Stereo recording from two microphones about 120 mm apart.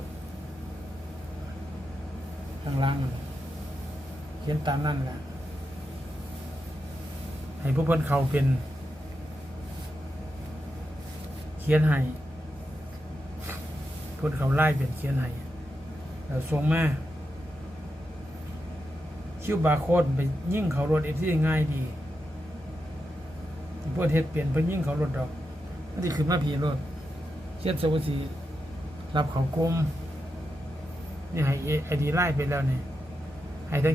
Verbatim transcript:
ข้างล่างเขียนตามนั่นแหละให้ผู้เพิ่นเขาเป็นเขียนให้เพิ่นเขาไล่เป็นเขียนให้แล้วส่งมาคิวบาร์โค้ดไปยิ่งเขารถเอฟซีง่ายดีเพื่อเทศเปลี่ยนเพื่อยิ่งเขารถดอกนั่นคือมาผีรถเช่นสวัสดีรับเขากลมนี่ให้ไอดีไล่ไปแล้วเนี่ยให้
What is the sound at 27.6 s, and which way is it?
A man's voice, 50° right (ahead or behind).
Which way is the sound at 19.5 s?
15° right (ahead or behind).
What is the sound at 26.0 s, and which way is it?
A man's voice, 35° right (ahead or behind).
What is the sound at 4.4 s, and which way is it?
A man's voice, 35° right (ahead or behind).